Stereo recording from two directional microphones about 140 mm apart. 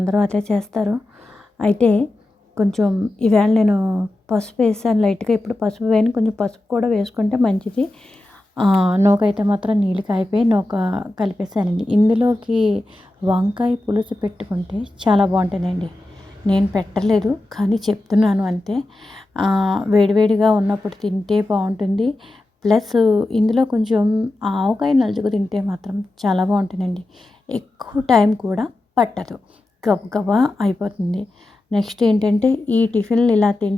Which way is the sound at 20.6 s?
10° right (ahead or behind).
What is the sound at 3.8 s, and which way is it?
Speech, 15° right (ahead or behind).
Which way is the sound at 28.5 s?
Centre (ahead or behind).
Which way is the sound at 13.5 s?
35° right (ahead or behind).